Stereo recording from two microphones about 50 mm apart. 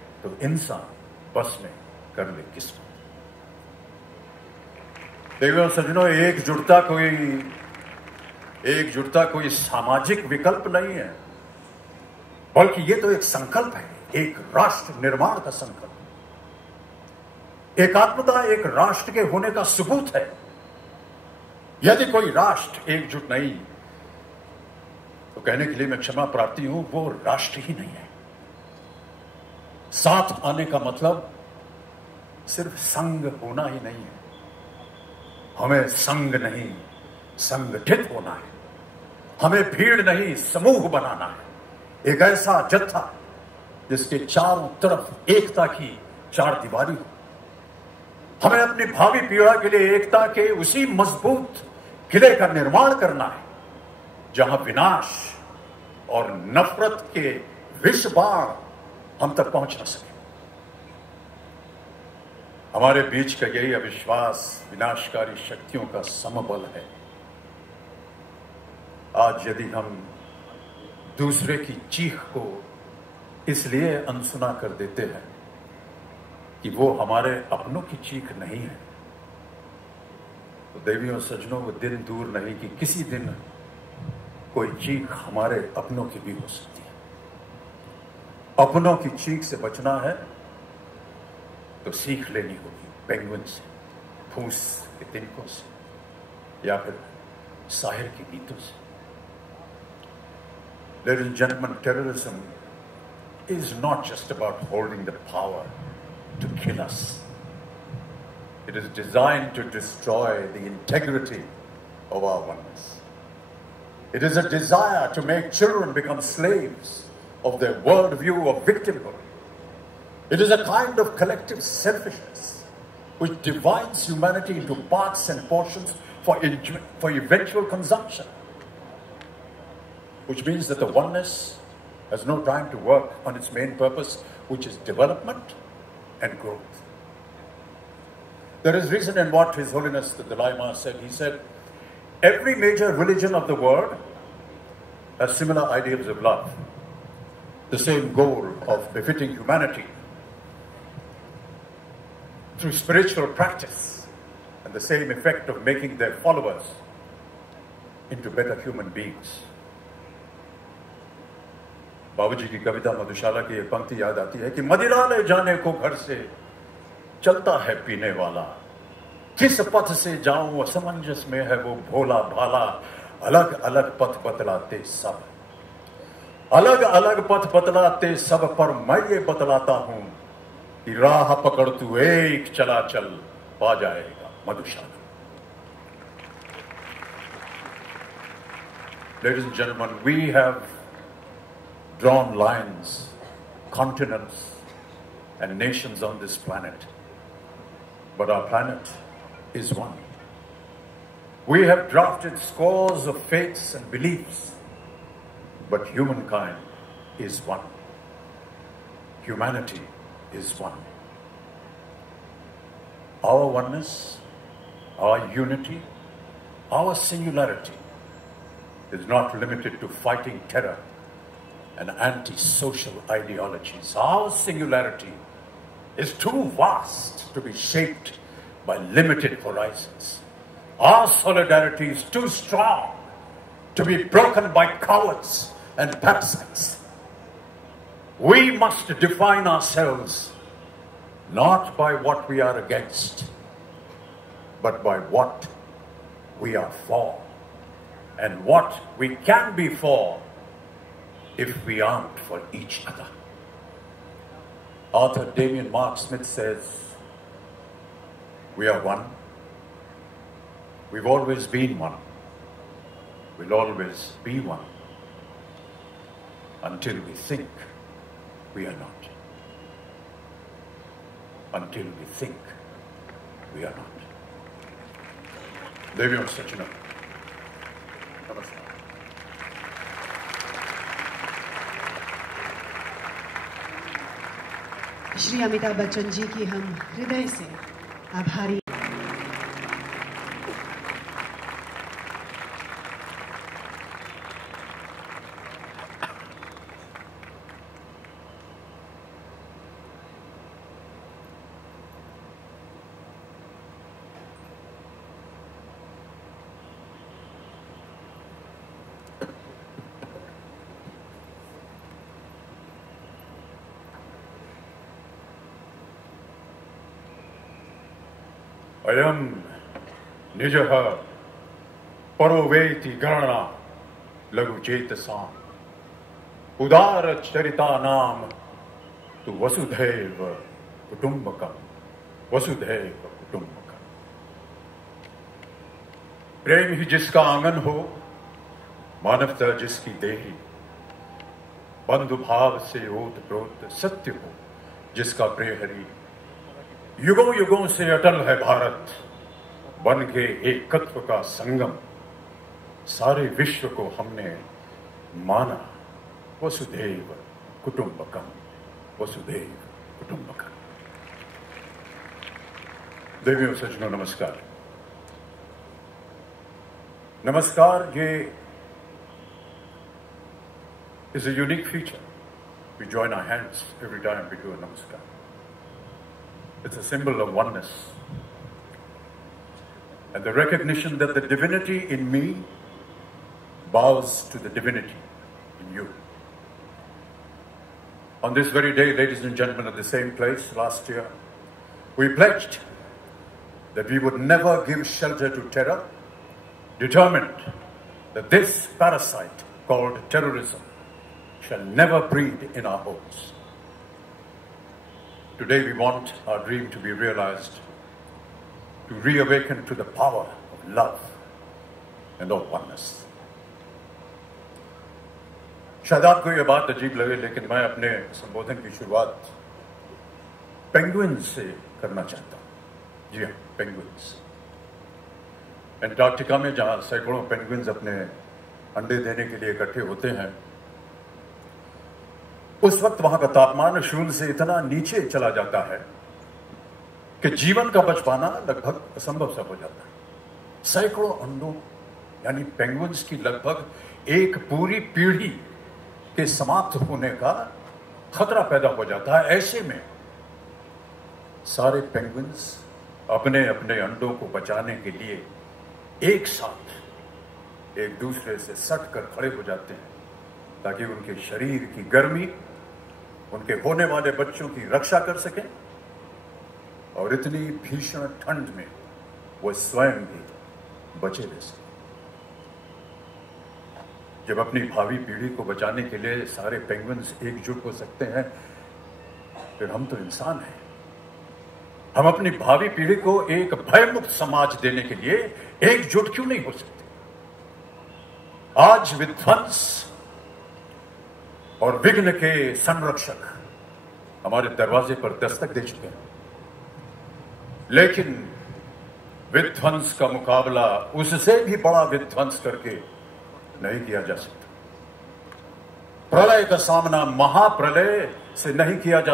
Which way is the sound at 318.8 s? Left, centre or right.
Right.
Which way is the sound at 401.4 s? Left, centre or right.
Right.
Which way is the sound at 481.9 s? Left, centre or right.
Right.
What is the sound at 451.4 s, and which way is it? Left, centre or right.
A man's voice, right.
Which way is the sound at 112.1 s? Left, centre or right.
Right.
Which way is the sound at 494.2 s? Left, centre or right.
Right.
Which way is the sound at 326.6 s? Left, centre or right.
Right.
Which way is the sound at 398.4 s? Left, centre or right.
Right.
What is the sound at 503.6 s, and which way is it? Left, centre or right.
A man's voice, right.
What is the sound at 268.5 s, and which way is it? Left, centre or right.
Speech, right.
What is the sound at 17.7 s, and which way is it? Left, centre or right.
A man's voice, right.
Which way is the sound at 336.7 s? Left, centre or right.
Right.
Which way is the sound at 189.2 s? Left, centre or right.
Right.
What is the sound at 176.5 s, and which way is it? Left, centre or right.
A man's voice, right.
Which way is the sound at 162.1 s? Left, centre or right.
Right.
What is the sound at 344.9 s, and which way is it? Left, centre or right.
A man's voice, right.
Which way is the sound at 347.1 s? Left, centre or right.
Right.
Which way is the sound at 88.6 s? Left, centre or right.
Right.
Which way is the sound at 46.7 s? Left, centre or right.
Right.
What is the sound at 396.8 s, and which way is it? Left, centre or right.
Speech, right.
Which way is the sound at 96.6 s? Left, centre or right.
Right.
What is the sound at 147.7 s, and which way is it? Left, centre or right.
A man's voice, right.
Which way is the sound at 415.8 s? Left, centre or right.
Right.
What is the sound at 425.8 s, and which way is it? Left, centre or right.
A man's voice, right.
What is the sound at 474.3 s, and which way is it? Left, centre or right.
A man's voice, right.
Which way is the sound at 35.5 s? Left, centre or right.
Right.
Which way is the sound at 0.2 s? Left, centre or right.
Right.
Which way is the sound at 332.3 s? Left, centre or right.
Right.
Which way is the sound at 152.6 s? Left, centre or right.
Right.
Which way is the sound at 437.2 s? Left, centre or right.
Right.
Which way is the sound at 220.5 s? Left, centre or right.
Centre.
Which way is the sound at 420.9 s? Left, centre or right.
Right.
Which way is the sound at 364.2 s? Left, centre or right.
Right.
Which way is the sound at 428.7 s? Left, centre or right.
Right.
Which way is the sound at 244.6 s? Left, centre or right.
Right.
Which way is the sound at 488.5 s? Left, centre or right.
Right.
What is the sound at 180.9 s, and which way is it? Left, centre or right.
A man's voice, right.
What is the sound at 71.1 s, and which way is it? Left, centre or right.
A man's voice, right.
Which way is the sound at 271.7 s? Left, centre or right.
Right.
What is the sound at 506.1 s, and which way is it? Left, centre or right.
A man's voice, right.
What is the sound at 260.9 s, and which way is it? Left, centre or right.
Speech, right.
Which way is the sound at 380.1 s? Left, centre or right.
Right.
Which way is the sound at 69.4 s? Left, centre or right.
Right.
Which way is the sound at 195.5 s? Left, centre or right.
Right.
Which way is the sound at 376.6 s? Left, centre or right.
Right.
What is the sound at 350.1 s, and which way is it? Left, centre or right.
A man's voice, right.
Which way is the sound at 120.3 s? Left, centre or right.
Right.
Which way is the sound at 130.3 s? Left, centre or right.
Right.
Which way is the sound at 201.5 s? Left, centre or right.
Right.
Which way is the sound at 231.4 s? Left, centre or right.
Right.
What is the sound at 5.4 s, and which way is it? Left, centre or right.
A man's voice, right.